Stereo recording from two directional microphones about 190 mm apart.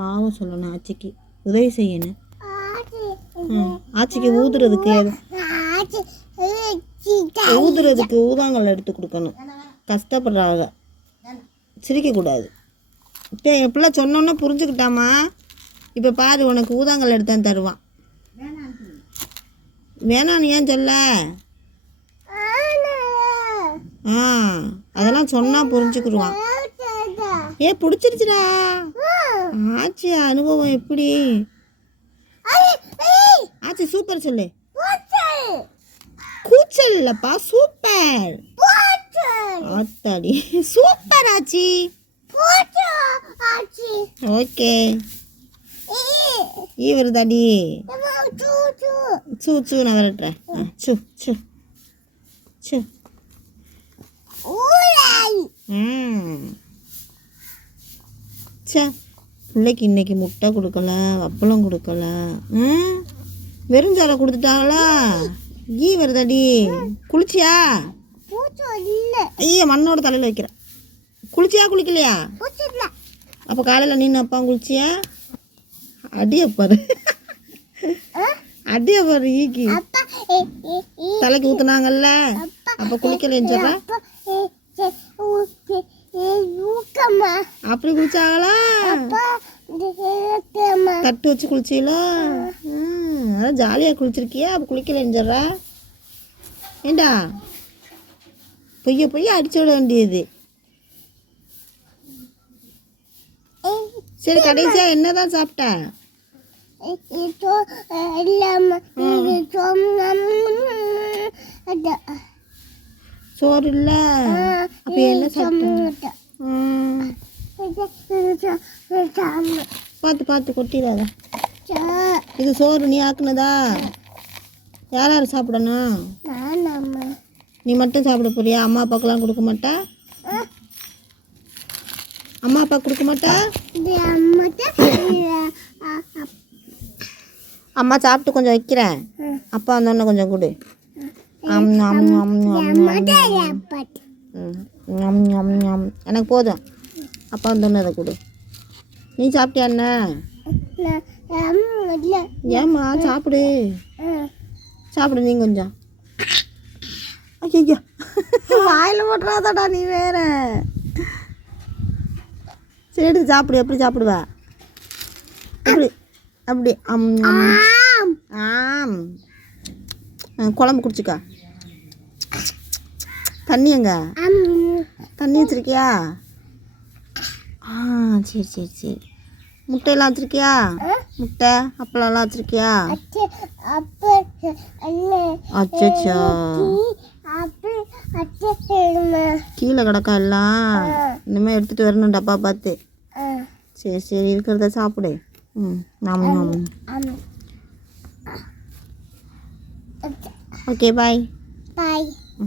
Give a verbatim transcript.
பாவம் சொல்லணும், ஆச்சிக்கு உதவி செய்யணும். ம் ஆச்சிக்கு ஊதுறதுக்கு ஊதுறதுக்கு ஊதாங்கல் எடுத்து கொடுக்கணும். கஷ்டப்படுறாங்க, சிரிக்கக்கூடாது. இப்போ என் பிள்ளை சொன்னோன்னே புரிஞ்சுக்கிட்டாமா. இப்போ பாரு, உனக்கு ஊதாங்கல் எடுத்தான் தருவான். வேணான்னு ஏன் சொல்ல? ஆ அதெல்லாம் சொன்னால் புரிஞ்சுக்கிடுவான். ஏ பிடிச்சிருச்சுடா. ஆச்சி அனுபவம் எப்படி? ஆச்சி சூப்பர் சொல்லு. கூச்சல் இல்லப்பா, சூப்பர். ஆத்தாடி சூப்பர் ஆச்சி. ஓகே ஈ வருதாடி. சூ சூ நான் விரட்டுறேன். சூ சூ சூ. ம் சே பிள்ளைக்கு இன்னைக்கு முட்டை கொடுக்கல, அப்பளம் கொடுக்கல, ம் வெறுஞ்சாரை கொடுத்துட்டாங்களா? ஈ வருதாடி. குளிச்சியா? ஐயா மண்ணோட தலையில் வைக்கிறேன். குளிச்சியா குளிக்கலையா? அப்போ காலையில் நீನು அப்பா குளிச்சியா? அடிய பாரு, அடிய பாரு. ஈக்கி தலைக்கு ஊத்துனாங்கல்ல, அப்போ குளிக்கலன்னு சொல்ற. அப்படி குளிச்சாங்களா? தட்டு வச்சு குளிச்சீங்களா? அதான் ஜாலியாக குளிச்சிருக்கியா? அப்போ குளிக்கலன்னு சொல்ற. ஏண்டா பொய்ய பொய்ய அடிச்சு விட வேண்டியது. சரி கடைசியா என்னதான் சாப்பிட்ட? சோறு இல்ல, அப்ப என்ன சாப்பிட்ட? பார்த்து பார்த்து கொட்டிடாத. இது சோறு நீ ஆக்குனதா? யார் யார் சாப்பிடணும்? நீ மட்டும் சாப்பிட போறியா? அம்மா அப்பாக்கெல்லாம் கொடுக்க மாட்டா? அம்மா அப்பா கொடுக்க மாட்டா? அம்மா சாப்பிட்டு கொஞ்சம் வைக்கிறேன், அப்பா வந்தோடனே கொஞ்சம் கொடு. எனக்கு போதும், அப்பா வந்தோடனே அதை கொடு. நீ சாப்பிட்டியா? என்ன ஏம்மா? சாப்பிடு சாப்பிடு நீ கொஞ்சம். ஐயா வாயில் போட்டுறாதாடா நீ வேற. சரி சாப்பிடு. எப்படி சாப்பிடுவா? அப்படி அப்படி அம் ஆம். குழம்பு குடிச்சுக்கா. தண்ணி எங்க? தண்ணி வச்சிருக்கியா? ஆ சரி சரி சரி. முட்டையெல்லாம் வச்சிருக்கியா? முட்டை அப்பளம்லாம் வச்சிருக்கியா? அச்சோ கீழே கிடக்கா எல்லாம். இனிமேல் எடுத்துகிட்டு வரணும் டப்பா பார்த்து. சரி சரி இருக்கிறத சாப்பிடு. ம் ஆமாம் ஆமாம். ஓகே பாய் பாய்.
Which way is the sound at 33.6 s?
40° left (ahead or behind).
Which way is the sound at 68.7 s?
15° left (ahead or behind).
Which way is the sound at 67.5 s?
45° left (ahead or behind).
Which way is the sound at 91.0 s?
45° left (ahead or behind).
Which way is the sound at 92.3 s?
20° left (ahead or behind).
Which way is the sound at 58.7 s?
45° left (ahead or behind).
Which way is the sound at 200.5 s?
20° left (ahead or behind).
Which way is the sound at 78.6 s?
40° left (ahead or behind).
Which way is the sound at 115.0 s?
45° left (ahead or behind).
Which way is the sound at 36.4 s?
40° left (ahead or behind).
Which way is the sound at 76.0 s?
40° left (ahead or behind).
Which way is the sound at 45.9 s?
15° left (ahead or behind).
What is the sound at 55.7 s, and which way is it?
A woman's voice, 40° left (ahead or behind).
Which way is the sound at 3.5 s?
35° left (ahead or behind).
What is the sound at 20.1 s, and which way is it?
Speech, 40° left (ahead or behind).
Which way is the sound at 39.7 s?
40° left (ahead or behind).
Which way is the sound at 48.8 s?
20° left (ahead or behind).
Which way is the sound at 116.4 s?
45° left (ahead or behind).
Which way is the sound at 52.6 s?
40° left (ahead or behind).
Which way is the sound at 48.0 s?
20° left (ahead or behind).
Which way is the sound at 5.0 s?
20° left (ahead or behind).